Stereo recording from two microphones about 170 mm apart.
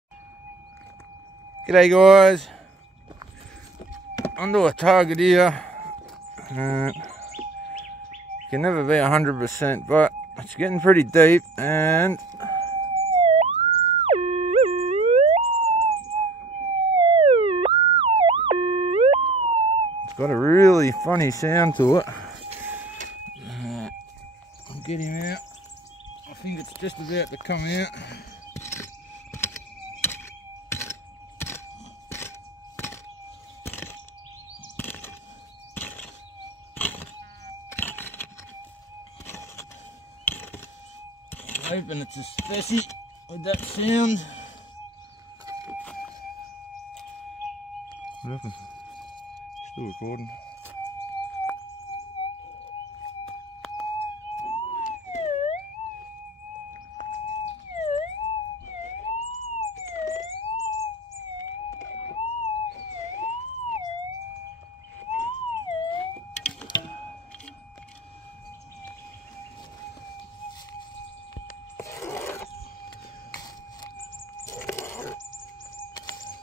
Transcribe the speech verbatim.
G'day guys, onto a target here. Uh, can never be a hundred percent, but it's getting pretty deep, and it's got a really funny sound to it. Uh, I'll get him out. I think it's just about to come out. Hoping it's a specie with that sound. What happened? Still recording.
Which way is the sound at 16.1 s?
40° right (ahead or behind).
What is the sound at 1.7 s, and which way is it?
Speech, centre (ahead or behind).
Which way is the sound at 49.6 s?
45° left (ahead or behind).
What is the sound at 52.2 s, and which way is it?
Siren, 30° left (ahead or behind).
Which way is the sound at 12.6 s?
35° right (ahead or behind).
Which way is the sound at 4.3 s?
5° left (ahead or behind).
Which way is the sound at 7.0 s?
40° right (ahead or behind).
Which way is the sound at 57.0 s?
50° right (ahead or behind).